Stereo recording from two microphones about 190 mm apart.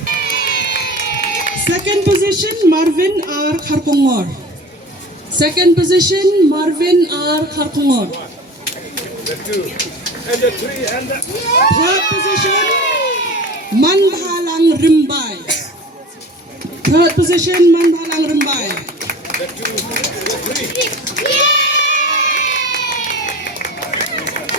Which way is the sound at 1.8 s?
55° right (ahead or behind).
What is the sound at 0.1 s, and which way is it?
Music, 50° left (ahead or behind).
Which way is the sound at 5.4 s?
55° right (ahead or behind).